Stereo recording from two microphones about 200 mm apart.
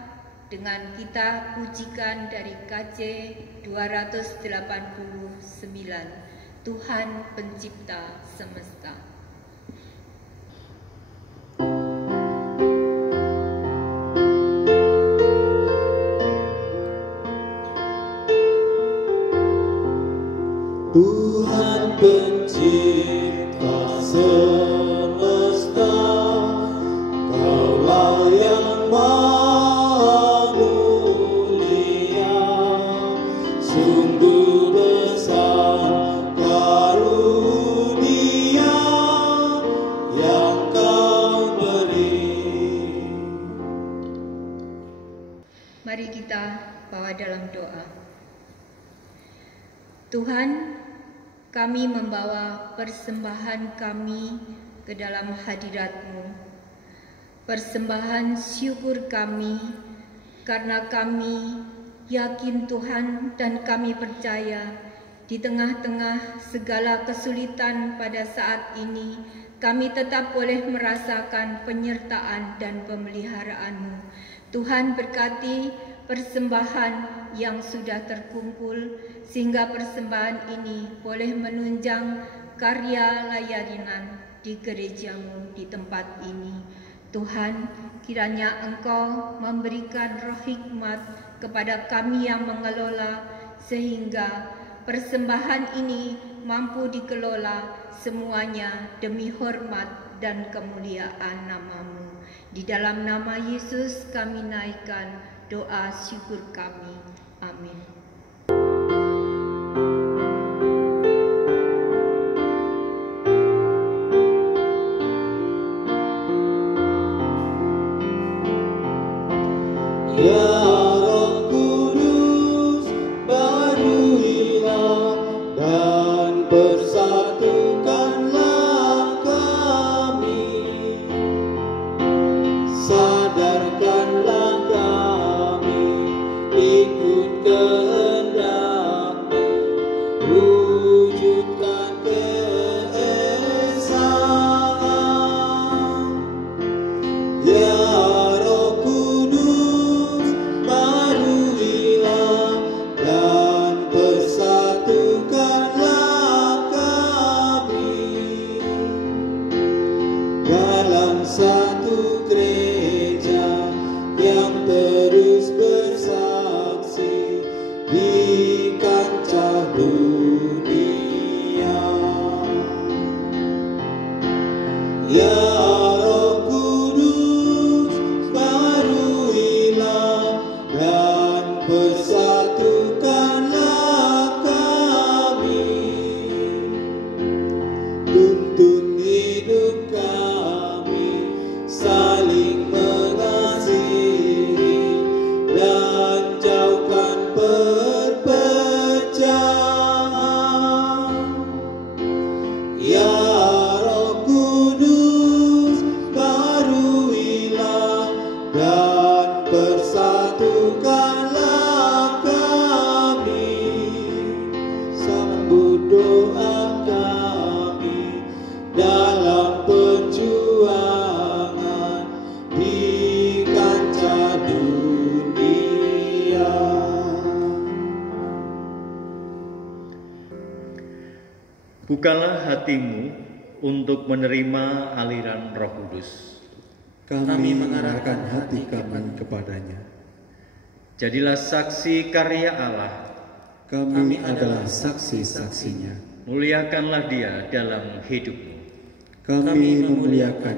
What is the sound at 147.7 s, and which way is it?
Music, 15° left (ahead or behind).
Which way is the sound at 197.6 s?
15° left (ahead or behind).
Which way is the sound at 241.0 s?
45° right (ahead or behind).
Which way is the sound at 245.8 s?
45° right (ahead or behind).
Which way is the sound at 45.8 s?
45° right (ahead or behind).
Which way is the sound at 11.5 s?
25° right (ahead or behind).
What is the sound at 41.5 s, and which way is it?
Music, 15° left (ahead or behind).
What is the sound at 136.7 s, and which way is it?
Music, 25° right (ahead or behind).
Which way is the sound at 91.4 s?
50° right (ahead or behind).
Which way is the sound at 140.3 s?
25° right (ahead or behind).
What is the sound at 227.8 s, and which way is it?
Music, 25° right (ahead or behind).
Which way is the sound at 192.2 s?
15° left (ahead or behind).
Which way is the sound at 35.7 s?
25° right (ahead or behind).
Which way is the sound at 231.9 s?
45° right (ahead or behind).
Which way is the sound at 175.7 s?
15° left (ahead or behind).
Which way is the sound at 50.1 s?
50° right (ahead or behind).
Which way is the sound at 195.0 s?
25° right (ahead or behind).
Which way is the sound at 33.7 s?
30° right (ahead or behind).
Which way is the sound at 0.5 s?
50° right (ahead or behind).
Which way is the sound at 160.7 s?
15° left (ahead or behind).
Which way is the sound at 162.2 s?
15° left (ahead or behind).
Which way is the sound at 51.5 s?
50° right (ahead or behind).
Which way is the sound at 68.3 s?
50° right (ahead or behind).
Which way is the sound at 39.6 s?
25° right (ahead or behind).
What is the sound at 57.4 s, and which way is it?
A woman's voice, 50° right (ahead or behind).